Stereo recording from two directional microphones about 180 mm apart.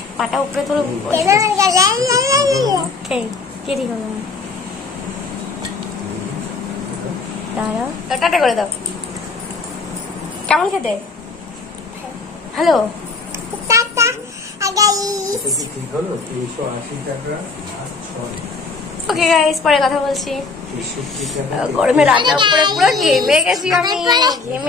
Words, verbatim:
पाटा ऊपर थोड़ा केरी गला दादा टाटा করে দাও কেমন খেতে হ্যালো টাটা গাইস ঠিক হলো তিনশো আশি টাকা আর ছয় ওকে গাইস পরে কথা বলছি গরমে রান্না করে পুরো ঘেমে গেছি আমি ঘেমে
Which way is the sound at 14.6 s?
20° right (ahead or behind).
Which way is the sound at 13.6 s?
15° right (ahead or behind).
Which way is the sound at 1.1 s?
15° right (ahead or behind).